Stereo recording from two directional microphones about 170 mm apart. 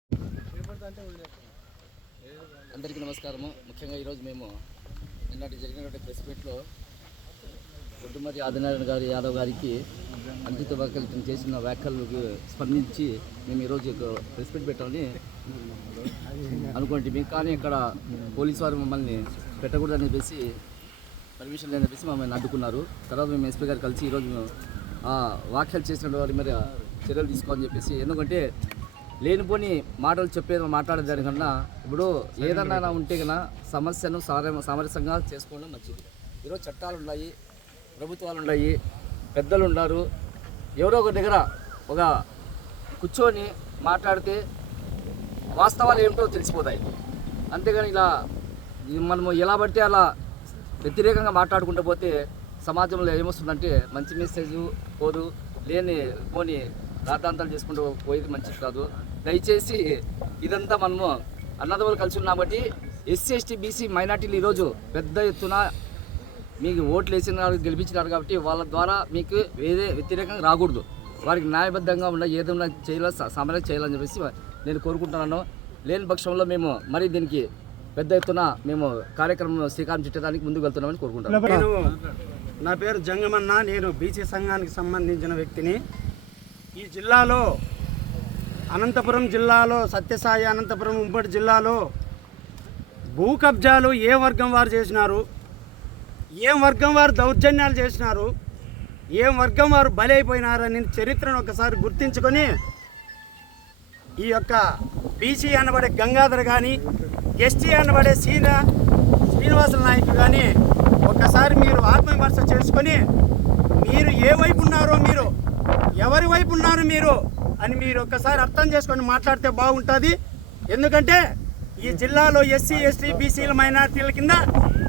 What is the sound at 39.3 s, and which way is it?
Speech, 30° right (ahead or behind).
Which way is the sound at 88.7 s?
30° right (ahead or behind).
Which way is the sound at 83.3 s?
50° right (ahead or behind).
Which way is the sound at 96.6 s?
30° right (ahead or behind).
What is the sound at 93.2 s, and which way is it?
Speech, 35° right (ahead or behind).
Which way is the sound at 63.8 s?
5° right (ahead or behind).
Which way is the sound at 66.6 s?
5° left (ahead or behind).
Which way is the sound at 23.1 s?
40° right (ahead or behind).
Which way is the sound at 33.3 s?
35° right (ahead or behind).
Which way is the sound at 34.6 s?
35° right (ahead or behind).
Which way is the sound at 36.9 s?
5° left (ahead or behind).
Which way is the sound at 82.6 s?
40° right (ahead or behind).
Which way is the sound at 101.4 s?
15° right (ahead or behind).